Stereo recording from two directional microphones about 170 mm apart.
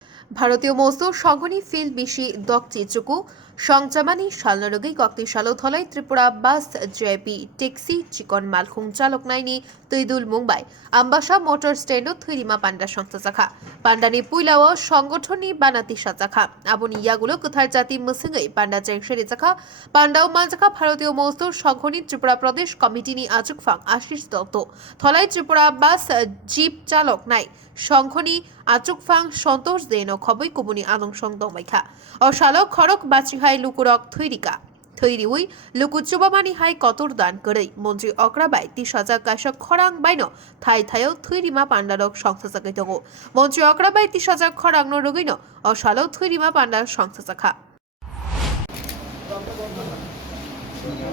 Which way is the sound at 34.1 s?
35° right (ahead or behind).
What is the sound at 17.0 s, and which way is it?
A woman's voice, 30° right (ahead or behind).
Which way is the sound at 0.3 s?
25° right (ahead or behind).